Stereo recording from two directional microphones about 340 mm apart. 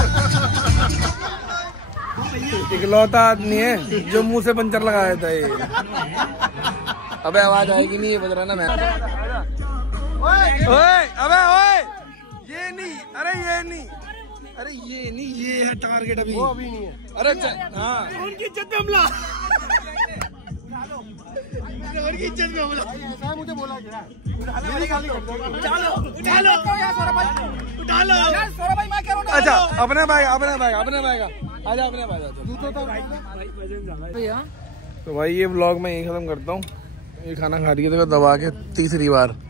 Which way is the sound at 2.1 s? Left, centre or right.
Right.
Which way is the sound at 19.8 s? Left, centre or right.
Right.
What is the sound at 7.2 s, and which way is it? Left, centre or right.
Speech, centre.